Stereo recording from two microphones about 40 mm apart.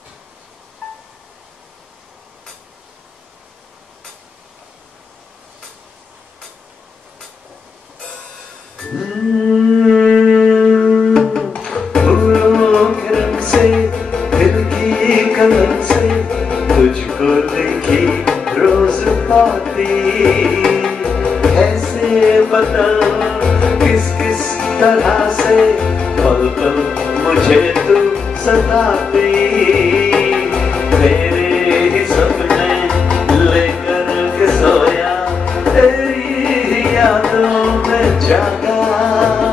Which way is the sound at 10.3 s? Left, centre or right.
Centre.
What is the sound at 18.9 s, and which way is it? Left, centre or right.
Music, centre.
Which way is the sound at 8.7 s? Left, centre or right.
Centre.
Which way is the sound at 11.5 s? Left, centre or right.
Centre.